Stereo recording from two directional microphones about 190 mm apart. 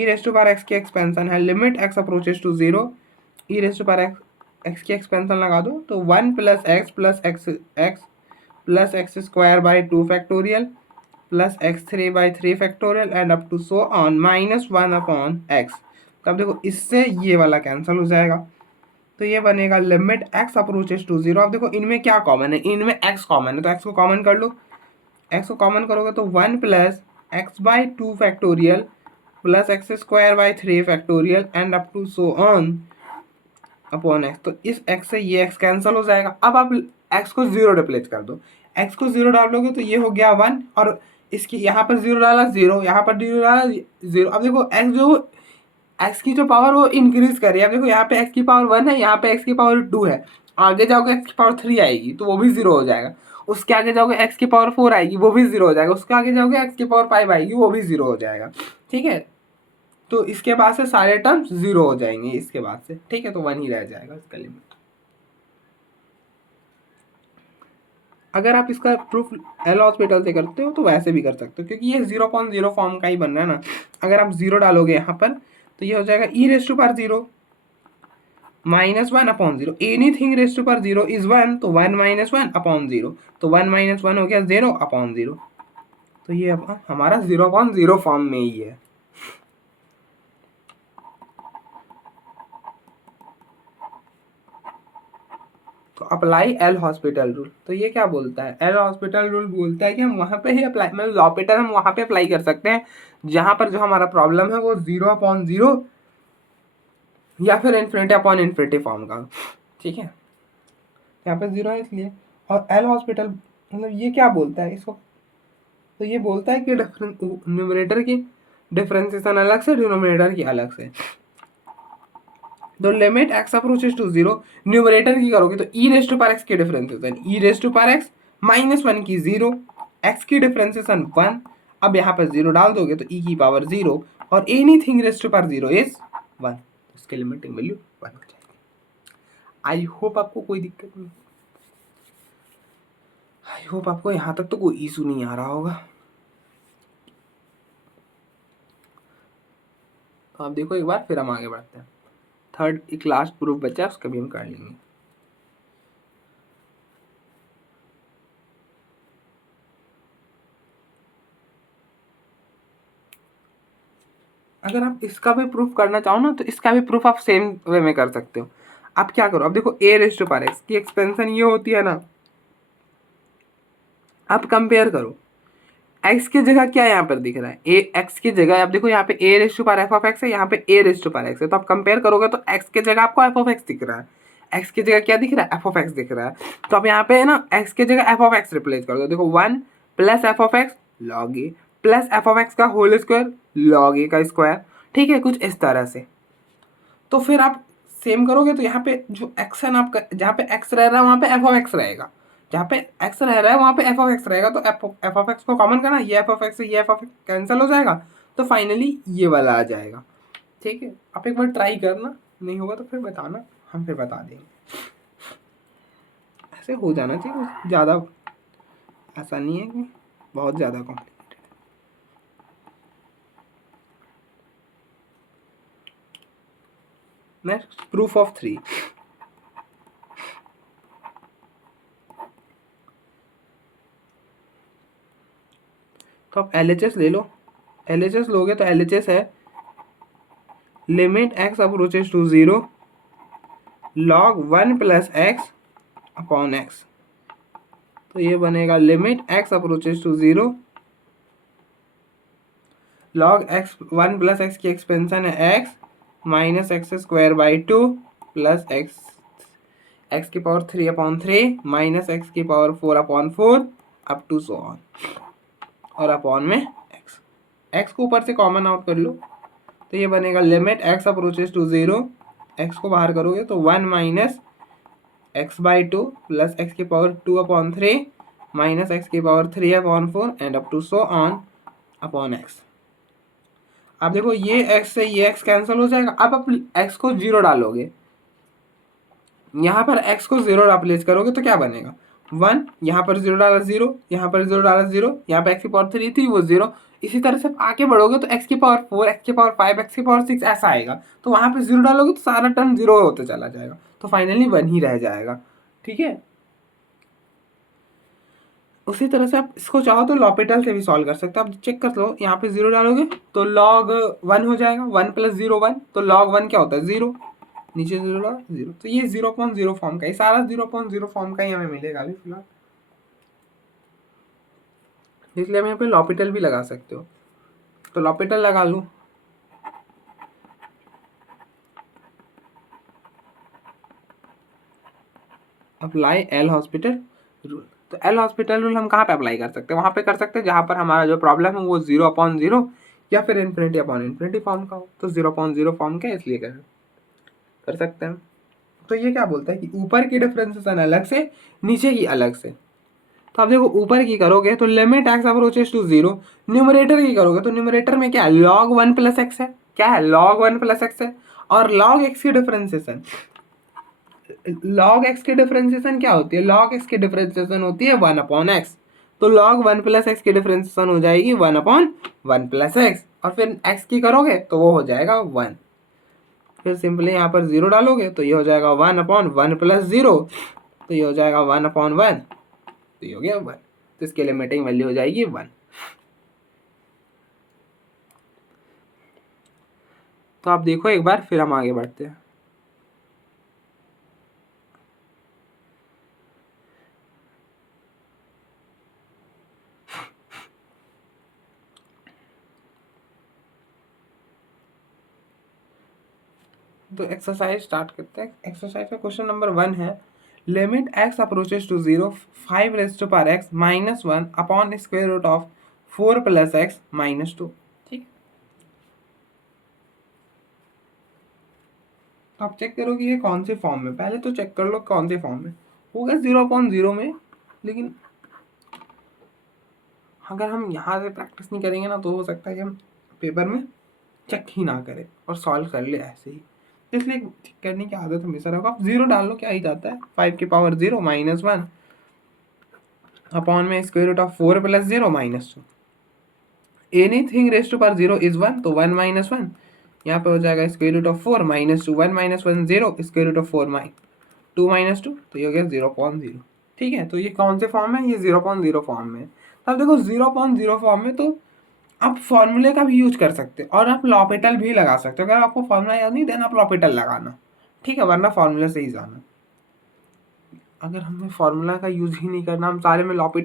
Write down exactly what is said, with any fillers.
e raised to power x की expansion है limit x approaches to zero, e raised to power x x की expansion लगा दो तो one plus x plus x x plus x square by two factorial plus x three by three factorial and up to so on minus one upon x. तो अब देखो इससे ये वाला कैंसिल हो जाएगा, तो ये बनेगा limit x approaches to zero. अब देखो इनमें क्या कॉमन है, इनमें x कॉमन है तो x को कॉमन कर लो, x को कॉमन करोगे तो one plus x by two factorial plus x square by three factorial and up to so on upon x. तो इस x से ये x कैंसिल हो जाएगा। अब आप x को जीरो रिप्लेस कर दो, x को जीरो डालोगे तो ये हो गया वन और इसकी यहाँ पर जीरो डाला जीरो, यहाँ पर जीरो डाला जीरो। अब देखो x जो x की जो पावर वो इंक्रीज कर रही है। अब देखो यहाँ पे x की पावर वन है, यहाँ पे x की पावर टू है, आगे जाओगे x की पावर थ्री आएगी तो वो भी जीरो हो जाएगा, उसके आगे जाओगे x की पावर फोर आएगी वो भी जीरो हो जाएगा, उसके आगे जाओगे x की पावर फाइव आएगी वो भी जीरो हो जाएगा। ठीक है, तो इसके बाद से सारे टर्म्स जीरो हो जाएंगे इसके बाद से। ठीक है, तो वन ही रह जाएगा इसका लिमिट। अगर आप इसका प्रूफ एल हॉस्पिटल से करते हो तो वैसे भी कर सकते हो, क्योंकि ये जीरो पॉइंट जीरो फॉर्म का ही बन रहा है ना। अगर आप जीरो डालोगे यहाँ पर तो ये हो जाएगा ई raise to power zero minus one upon zero, any thing raise to power zero is one, तो one minus one upon zero, तो वन माइनस वन हो गया जीरो अपॉन जीरो। तो ये अब हमारा जीरो अपॉन जीरो फॉर्म में ही है। तो अप्लाई एल हॉस्पिटल रूल, तो ये क्या बोलता है, एल हॉस्पिटल रूल बोलता है कि हम वहाँ पे ही अप्लाई, मतलब लॉपिटल हम वहाँ पे अप्लाई कर सकते हैं जहाँ पर जो हमारा प्रॉब्लम है वो जीरो अपॉन जीरो या फिर इन्फिनिटी अपॉन इन्फिनिटी फॉर्म का। ठीक है, यहाँ पे जीरो है इसलिए। और एल हॉस्पिटल मतलब ये क्या बोलता है इसको, तो ये बोलता है कि न्यूमरेटर की डिफरेंशिएशन अलग से, डिनोमिनेटर की अलग से। तो limit x approaches to zero, numerator की करोगे तो e raise to power x की differentiation e raise to power x minus one की जीरो, x की डिफरेंशिएशन वन, अब यहाँ पर जीरो डाल दोगे तो e की पावर जीरो और any thing raise to power zero is one, उसके लिमिटिंग वैल्यू वन हो जाएगी। आई होप आपको कोई दिक्कत नहीं, आई होप आपको यहाँ तक तो कोई इशू नहीं आ रहा होगा। तो आप देखो एक बार फिर हम आगे बढ़ते हैं। थर्ड एक लास्ट प्रूफ बचा, उसका भी हम कर लेंगे। अगर आप इसका भी प्रूफ करना चाहो ना तो इसका भी प्रूफ आप सेम वे में कर सकते हो। आप क्या करो, अब देखो ए रेस टू पावर एक्स की एक्सपेंशन ये होती है ना, आप कंपेयर करो x की जगह क्या यहाँ पर दिख रहा है, ए x की जगह आप देखो यहाँ पे a raise to power F of x है, यहाँ पे a raise to power x है। तो आप कंपेयर करोगे तो x की जगह आपको f ऑफ x दिख रहा है, x की जगह क्या दिख रहा है, f ऑफ x दिख रहा है। तो आप यहाँ पे ना x की जगह f ऑफ x रिप्लेस कर दो। देखो one plus F of x log A plus F of x का होल स्क्वायर लॉग ए का स्क्वायर। ठीक है, कुछ इस तरह से। तो फिर आप सेम करोगे तो यहाँ पे जो x है ना आपका, जहाँ पे x रह रहा है वहाँ पे f ऑफ x रहेगा, जहाँ पे x रह रहा है वहाँ पे f ऑफ x रहेगा। तो f ऑफ x को कॉमन करना, ये f ऑफ x से ये f ऑफ x कैंसिल हो जाएगा, तो फाइनली ये वाला आ जाएगा। ठीक है, आप एक बार ट्राई करना, नहीं होगा तो फिर बताना, हम फिर बता देंगे। ऐसे हो जाना चाहिए, ज़्यादा ऐसा नहीं है कि बहुत ज़्यादा complicated. Next proof of three. तो आप एल एच एस ले लो, एल एच एस लोगे तो एल एच एस है limit x approaches to zero log one plus x upon x. तो ये बनेगा limit x approaches to zero log x one plus x की एक्सपेंशन है x minus x square by two plus x x की power three upon three minus x की power four upon four up to so on और upon में x x को ऊपर से common out कर लो तो ये बनेगा limit x approaches to zero x को बाहर करोगे तो one minus x by two plus x की power two upon three minus x की power three upon four and up to so on upon x. अब देखो ये एक्स से ये एक्स कैंसिल हो जाएगा। अब आप एक्स को जीरो डालोगे, यहाँ पर एक्स को जीरो रिप्लेस करोगे तो क्या बनेगा वन, यहाँ पर जीरो डाला जीरो, यहाँ पर जीरो डाला जीरो, यहाँ पर एक्स की पावर थ्री थी वो जीरो। इसी तरह से आगे बढ़ोगे तो एक्स की पावर फोर, एक्स की पावर फाइव, एक्स की पावर सिक्स ऐसा आएगा तो वहाँ पे जीरो डालोगे तो सारा टर्म जीरो होते चला जाएगा तो फाइनली वन ही रह जाएगा। ठीक है, उसी तरह से आप इसको चाहो तो लॉपिटल से भी सॉल्व कर सकते हो। आप चेक कर लो, यहाँ पे जीरो डालोगे तो लॉग वन हो जाएगा, वन प्लस जीरो वन, तो लॉग वन क्या होता है जीरो, नीचे जीरो लगा जीरो, तो ये जीरो पॉइंट जीरो फॉर्म का ही सारा जीरो पॉइंट जीरो फॉर्म का ही हमें मिलेगा अभी फिलहाल, इसलिए हम यहाँ पे लॉपिटल भी लगा सकते हो। तो लॉपिटल लगा लो, अप्लाई एल हॉस्पिटल रूल। तो एल हॉस्पिटल रूल हम कहाँ पे अप्लाई कर सकते हैं, वहाँ पे कर सकते हैं जहाँ पर हमारा जो प्रॉब्लम है वो जीरो अपॉन जीरो या फिर इन्फिनिटी अपॉन इन्फिनिटी फॉर्म का हो। तो जीरो अपॉन जीरो फॉर्म का इसलिए कर कर सकते हैं। तो ये क्या बोलता है कि ऊपर की डिफरेंशिएशन अलग से, नीचे की अलग से। तो आप देखो ऊपर की करोगे तो limit x approaches to zero, numerator की करोगे तो न्यूमरेटर में क्या है लॉग वन प्लस एक्स है, क्या है लॉग वन प्लस एक्स है, और लॉग एक्स की डिफरेंशिएशन, लॉग एक्स की डिफरेंशिएशन क्या होती है, लॉग एक्स की डिफरेंशिएशन होती है वन अपॉन एक्स। तो लॉग वन प्लस एक्स की डिफरेंशिएशन हो जाएगी one upon one plus x, और फिर एक्स की करोगे तो वो हो जाएगा वन। फिर सिंपली यहाँ पर जीरो डालोगे तो ये हो जाएगा one upon one plus zero, तो ये हो जाएगा वन अपॉन वन, तो ये हो गया वन। तो इसकी लिमिटिंग वैल्यू हो जाएगी वन। तो आप देखो एक बार, फिर हम आगे बढ़ते हैं। तो एक्सरसाइज स्टार्ट करते हैं। एक्सरसाइज का क्वेश्चन नंबर वन है, limit x approaches to zero five raise to power x minus one upon square root of four plus x minus two. ठीक, तो आप चेक करो कि ये कौन से फॉर्म में, पहले तो चेक कर लो कौन से फॉर्म में होगा, जीरो अपॉन जीरो में। लेकिन अगर हम यहाँ से प्रैक्टिस नहीं करेंगे ना तो हो सकता है कि हम पेपर में चेक ही ना करें और सॉल्व कर ले ऐसे ही, इसलिए चेक करने की आदत हमेशा रखो। आप जीरो डाल लो, क्या ही जाता है, फाइव की power zero minus one upon में square root of four plus zero minus two, any thing raise to power zero is one, तो वन माइनस वन, यहाँ पे हो जाएगा square root of four minus two, one minus one zero, square root of four mine to minus two, तो ये हो गया zero point zero. ठीक है, तो ये कौन से फॉर्म है, ये जीरो पॉइंट जीरो फॉर्म में। तो अब देखो जीरो पॉइंट जीरो फॉर्म में तो आप फॉर्मूले का भी यूज कर सकते हो और आप लॉपिटल भी लगा सकते हो। अगर आपको फॉर्मूला याद नहीं देना आप लॉपिटल लगाना, ठीक है, वरना फॉर्मूले से ही जाना। अगर हमें फॉर्मूला का यूज ही नहीं करना, हम सारे में लॉपिटल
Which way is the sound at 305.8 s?
10° right (ahead or behind).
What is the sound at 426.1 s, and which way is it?
Speech, 50° right (ahead or behind).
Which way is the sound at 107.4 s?
20° right (ahead or behind).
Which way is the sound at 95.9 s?
40° right (ahead or behind).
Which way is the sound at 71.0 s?
45° right (ahead or behind).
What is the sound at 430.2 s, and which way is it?
Speech, 10° right (ahead or behind).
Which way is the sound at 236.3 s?
45° right (ahead or behind).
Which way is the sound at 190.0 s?
5° right (ahead or behind).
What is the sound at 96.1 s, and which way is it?
Speech, 25° right (ahead or behind).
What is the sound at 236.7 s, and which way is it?
Speech, 45° right (ahead or behind).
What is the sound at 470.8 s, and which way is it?
Speech, 40° right (ahead or behind).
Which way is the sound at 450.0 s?
45° right (ahead or behind).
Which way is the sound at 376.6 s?
35° right (ahead or behind).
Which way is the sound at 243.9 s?
45° right (ahead or behind).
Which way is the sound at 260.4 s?
25° right (ahead or behind).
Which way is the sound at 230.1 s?
45° right (ahead or behind).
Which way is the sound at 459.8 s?
25° right (ahead or behind).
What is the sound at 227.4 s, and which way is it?
Speech, 35° right (ahead or behind).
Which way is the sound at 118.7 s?
20° right (ahead or behind).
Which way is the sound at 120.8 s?
45° right (ahead or behind).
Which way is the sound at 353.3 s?
35° right (ahead or behind).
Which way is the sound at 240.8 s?
45° right (ahead or behind).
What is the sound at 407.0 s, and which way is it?
Speech, 40° right (ahead or behind).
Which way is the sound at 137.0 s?
25° right (ahead or behind).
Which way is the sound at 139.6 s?
20° right (ahead or behind).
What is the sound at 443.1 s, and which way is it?
Speech, 45° right (ahead or behind).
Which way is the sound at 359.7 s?
15° right (ahead or behind).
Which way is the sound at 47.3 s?
30° right (ahead or behind).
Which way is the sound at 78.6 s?
50° right (ahead or behind).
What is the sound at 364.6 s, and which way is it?
Speech, 50° right (ahead or behind).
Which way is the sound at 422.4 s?
45° right (ahead or behind).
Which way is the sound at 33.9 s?
45° right (ahead or behind).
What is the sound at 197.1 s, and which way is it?
Speech, 30° right (ahead or behind).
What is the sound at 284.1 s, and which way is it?
Speech, 30° right (ahead or behind).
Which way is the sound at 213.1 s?
20° right (ahead or behind).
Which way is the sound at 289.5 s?
25° right (ahead or behind).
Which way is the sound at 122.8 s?
45° right (ahead or behind).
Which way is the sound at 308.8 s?
35° right (ahead or behind).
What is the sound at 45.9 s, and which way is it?
Speech, 20° right (ahead or behind).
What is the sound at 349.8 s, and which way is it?
Speech, 25° right (ahead or behind).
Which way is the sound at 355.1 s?
35° right (ahead or behind).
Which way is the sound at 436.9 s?
40° right (ahead or behind).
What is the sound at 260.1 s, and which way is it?
Speech, 25° right (ahead or behind).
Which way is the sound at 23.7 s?
40° right (ahead or behind).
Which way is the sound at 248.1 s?
40° right (ahead or behind).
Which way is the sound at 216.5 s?
45° right (ahead or behind).